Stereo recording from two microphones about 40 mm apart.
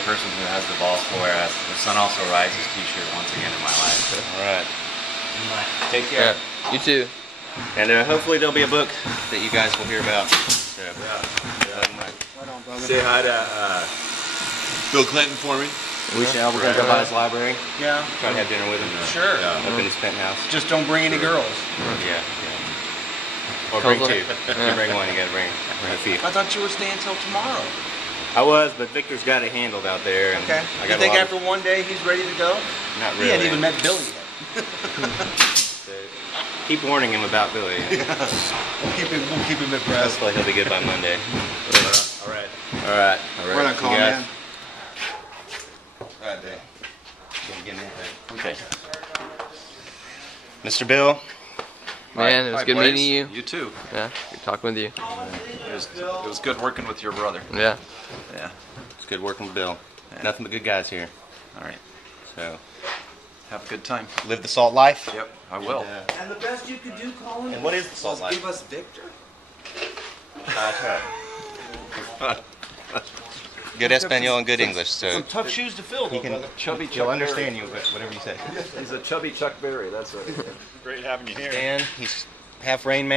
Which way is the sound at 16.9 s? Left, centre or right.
Left.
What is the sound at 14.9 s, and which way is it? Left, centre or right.
Speech, centre.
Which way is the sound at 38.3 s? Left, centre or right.
Right.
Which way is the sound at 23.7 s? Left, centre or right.
Left.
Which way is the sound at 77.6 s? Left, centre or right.
Right.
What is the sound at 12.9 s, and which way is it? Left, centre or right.
A man's voice, right.